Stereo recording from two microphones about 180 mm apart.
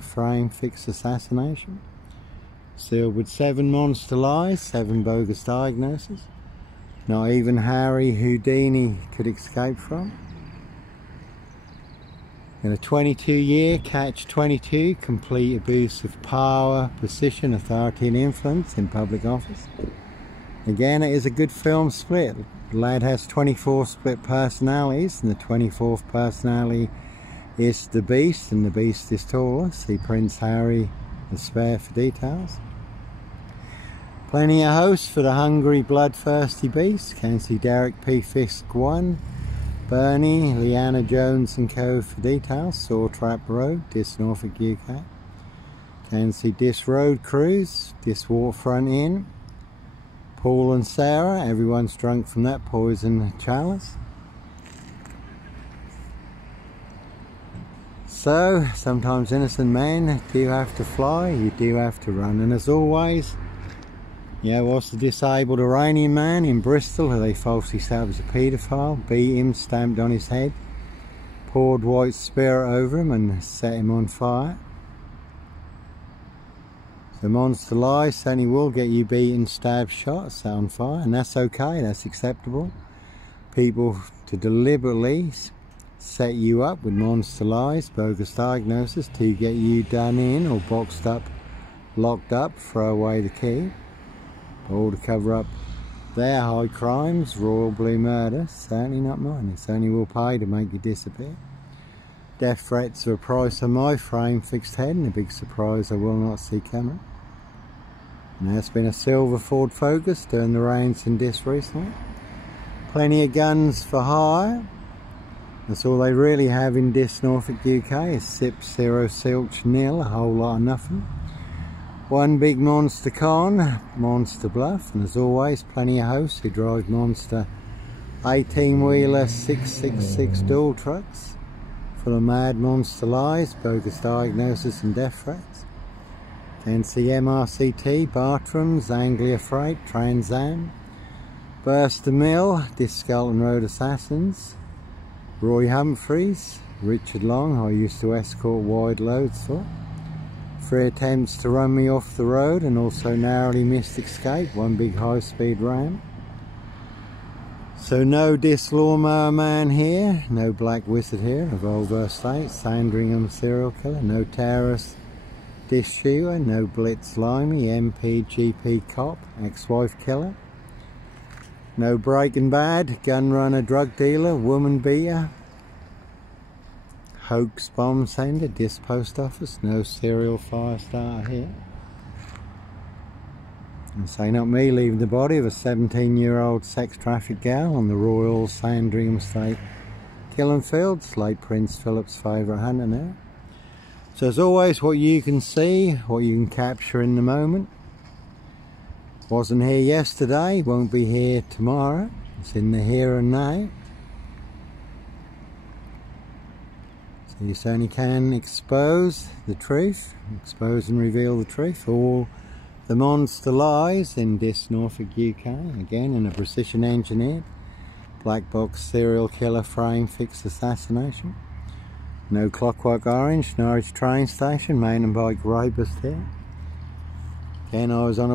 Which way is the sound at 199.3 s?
15° left (ahead or behind).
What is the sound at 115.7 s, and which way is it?
Speech, 15° left (ahead or behind).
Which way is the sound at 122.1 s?
15° left (ahead or behind).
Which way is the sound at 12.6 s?
20° left (ahead or behind).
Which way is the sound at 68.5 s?
10° left (ahead or behind).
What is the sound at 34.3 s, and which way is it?
Speech, 20° left (ahead or behind).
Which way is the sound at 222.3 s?
15° left (ahead or behind).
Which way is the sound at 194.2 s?
20° left (ahead or behind).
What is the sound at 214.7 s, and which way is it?
Speech, 40° left (ahead or behind).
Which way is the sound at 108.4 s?
15° left (ahead or behind).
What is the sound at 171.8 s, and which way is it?
Speech, 10° left (ahead or behind).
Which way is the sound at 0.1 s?
20° left (ahead or behind).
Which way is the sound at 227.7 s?
20° left (ahead or behind).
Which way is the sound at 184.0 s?
10° left (ahead or behind).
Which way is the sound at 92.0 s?
15° left (ahead or behind).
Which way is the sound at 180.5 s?
40° left (ahead or behind).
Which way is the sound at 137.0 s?
20° left (ahead or behind).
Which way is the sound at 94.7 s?
15° left (ahead or behind).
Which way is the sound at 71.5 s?
15° left (ahead or behind).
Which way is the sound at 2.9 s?
35° left (ahead or behind).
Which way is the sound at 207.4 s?
15° left (ahead or behind).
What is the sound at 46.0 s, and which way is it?
Speech, 15° left (ahead or behind).